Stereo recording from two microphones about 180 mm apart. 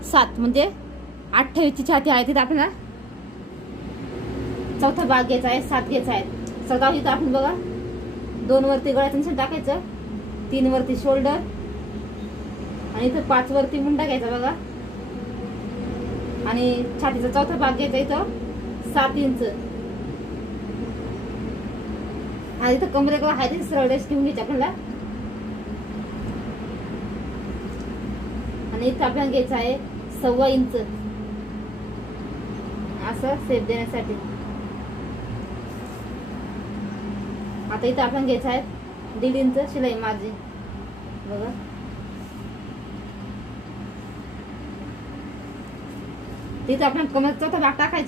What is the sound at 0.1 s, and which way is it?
A woman's voice, 30° right (ahead or behind).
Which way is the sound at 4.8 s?
35° right (ahead or behind).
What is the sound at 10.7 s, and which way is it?
A woman's voice, 20° right (ahead or behind).